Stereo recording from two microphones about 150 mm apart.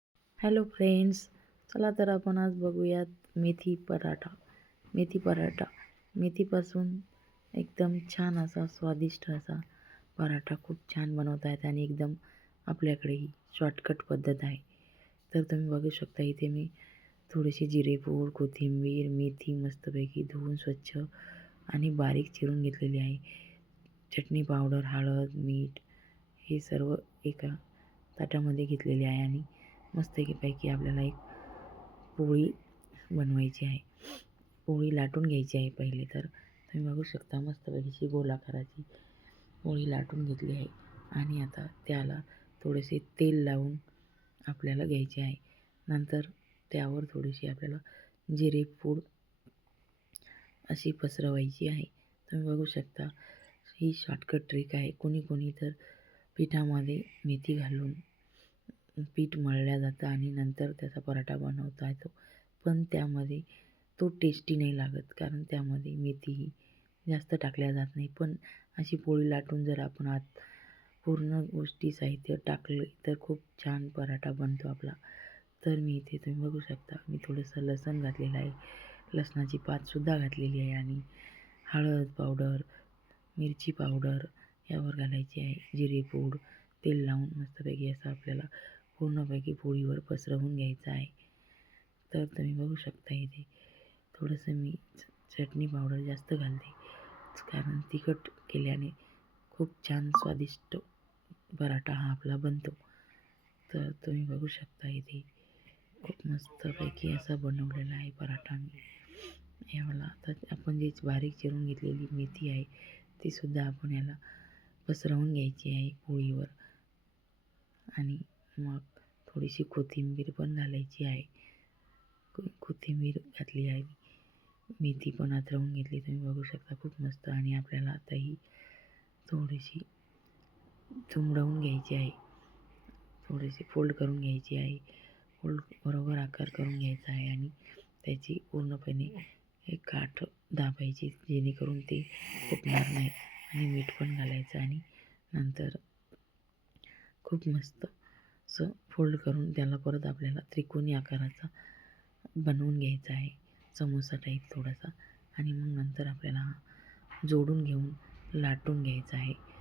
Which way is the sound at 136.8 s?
20° right (ahead or behind).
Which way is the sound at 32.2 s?
20° right (ahead or behind).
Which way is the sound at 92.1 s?
25° right (ahead or behind).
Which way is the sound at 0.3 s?
20° right (ahead or behind).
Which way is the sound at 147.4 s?
20° right (ahead or behind).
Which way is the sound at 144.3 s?
20° right (ahead or behind).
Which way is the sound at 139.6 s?
20° right (ahead or behind).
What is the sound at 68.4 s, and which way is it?
Speech, 20° right (ahead or behind).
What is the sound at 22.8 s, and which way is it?
Speech, 20° right (ahead or behind).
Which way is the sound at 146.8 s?
25° right (ahead or behind).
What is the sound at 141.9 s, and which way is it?
Speech, 65° right (ahead or behind).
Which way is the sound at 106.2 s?
25° right (ahead or behind).